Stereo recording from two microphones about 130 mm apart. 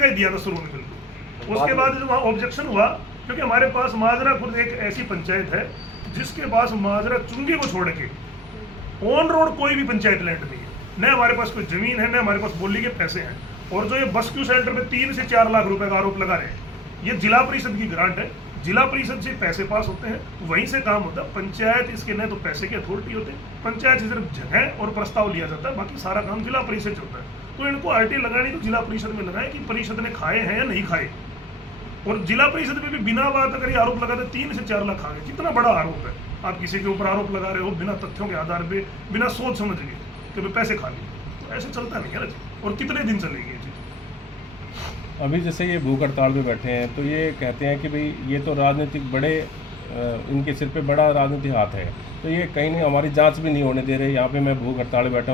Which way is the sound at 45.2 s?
75° left (ahead or behind).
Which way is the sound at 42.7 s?
50° right (ahead or behind).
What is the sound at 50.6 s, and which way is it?
A man's voice, 70° left (ahead or behind).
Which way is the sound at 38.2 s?
40° right (ahead or behind).